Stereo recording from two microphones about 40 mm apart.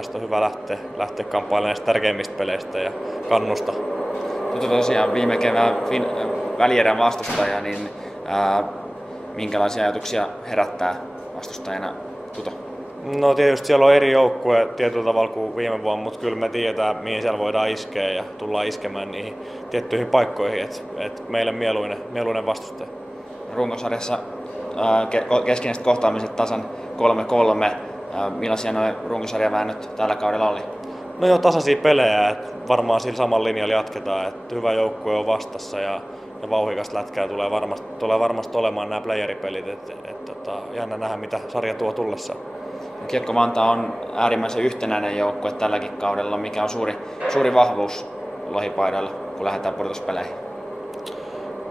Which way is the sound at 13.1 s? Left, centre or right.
Centre.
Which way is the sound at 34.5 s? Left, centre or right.
Centre.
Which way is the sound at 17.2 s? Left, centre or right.
Centre.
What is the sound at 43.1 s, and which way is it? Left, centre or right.
Speech, centre.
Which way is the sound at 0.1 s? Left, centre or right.
Centre.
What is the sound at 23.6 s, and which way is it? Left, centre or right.
A man's voice, centre.